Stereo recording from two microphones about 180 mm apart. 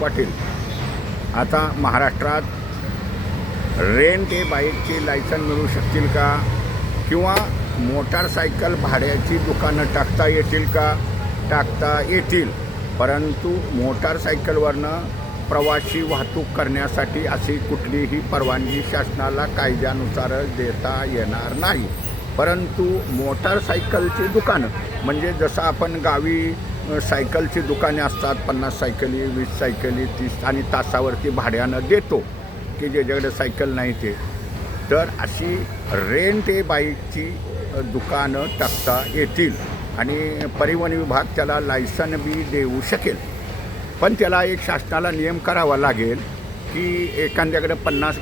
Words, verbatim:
पाटील आता महाराष्ट्रात rent a बाईकची लायसन मिळू शकतील का किंवा मोटारसायकल भाड्याची दुकानं टाकता येतील का? टाकता येतील, परंतु मोटारसायकलवरनं प्रवासी वाहतूक करण्यासाठी अशी कुठलीही परवानगी शासनाला कायद्यानुसार देता येणार नाही. परंतु मोटारसायकलची दुकानं म्हणजे जसं आपण गावी सायकलची दुकाने असतात, पन्नास सायकली वीस सायकली तीस आणि तासावरती भाड्यानं देतो की ज्याच्याकडे सायकल नाही ते, तर अशी रेंट ए बाईकची दुकानं टाकता येतील आणि परिवहन विभाग त्याला लायसन बी देऊ शकेल. पण त्याला एक शासनाला नियम करावा लागेल की एखाद्याकडे पन्नास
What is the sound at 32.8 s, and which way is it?
Speech, 10° left (ahead or behind).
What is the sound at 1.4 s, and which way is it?
Speech, 15° left (ahead or behind).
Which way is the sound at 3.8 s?
15° left (ahead or behind).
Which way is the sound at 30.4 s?
10° left (ahead or behind).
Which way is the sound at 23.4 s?
15° left (ahead or behind).